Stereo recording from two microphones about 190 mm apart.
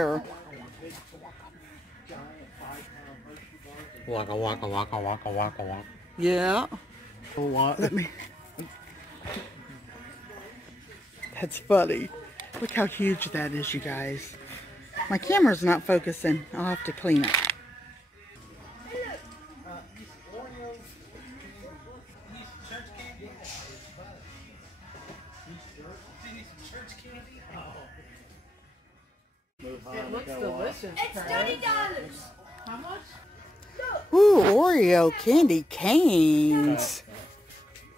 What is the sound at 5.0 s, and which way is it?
Speech, 40° left (ahead or behind).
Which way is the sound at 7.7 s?
15° left (ahead or behind).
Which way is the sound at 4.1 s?
25° left (ahead or behind).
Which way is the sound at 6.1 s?
5° right (ahead or behind).